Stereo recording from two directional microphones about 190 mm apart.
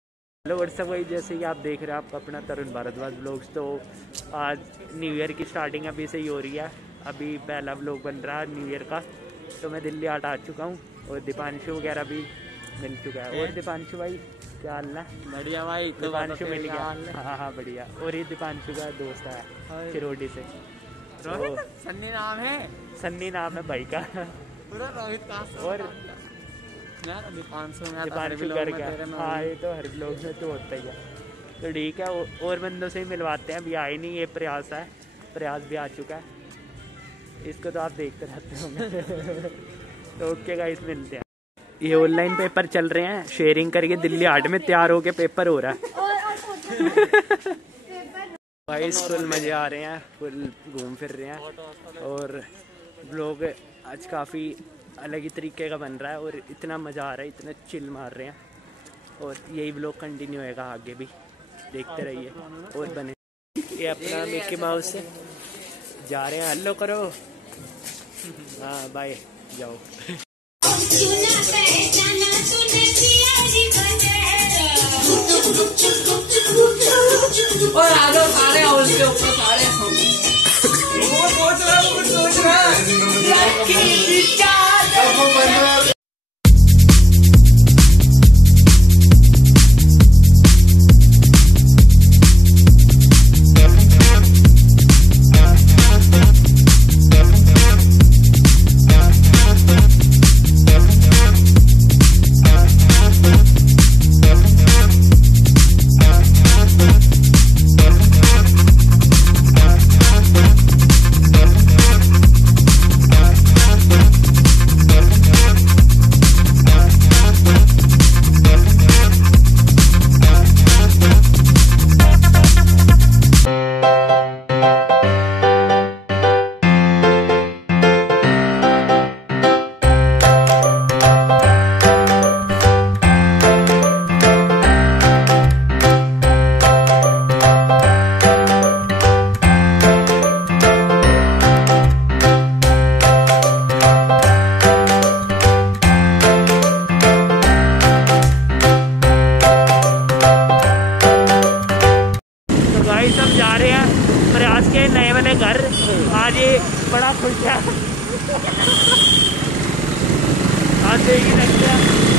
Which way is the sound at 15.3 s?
25° right (ahead or behind).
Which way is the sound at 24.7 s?
20° right (ahead or behind).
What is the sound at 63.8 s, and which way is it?
Speech, 5° left (ahead or behind).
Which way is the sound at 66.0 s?
20° left (ahead or behind).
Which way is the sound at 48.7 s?
5° left (ahead or behind).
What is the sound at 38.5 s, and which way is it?
Speech, 20° right (ahead or behind).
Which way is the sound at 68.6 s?
15° left (ahead or behind).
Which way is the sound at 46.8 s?
Centre (ahead or behind).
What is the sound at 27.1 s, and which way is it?
Speech, 25° right (ahead or behind).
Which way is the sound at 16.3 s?
15° right (ahead or behind).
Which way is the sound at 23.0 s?
5° right (ahead or behind).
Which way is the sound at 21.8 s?
20° right (ahead or behind).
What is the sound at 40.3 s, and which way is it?
Speech, 5° right (ahead or behind).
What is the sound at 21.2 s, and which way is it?
Speech, centre (ahead or behind).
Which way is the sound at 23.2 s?
5° right (ahead or behind).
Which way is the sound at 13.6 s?
15° right (ahead or behind).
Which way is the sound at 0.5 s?
Centre (ahead or behind).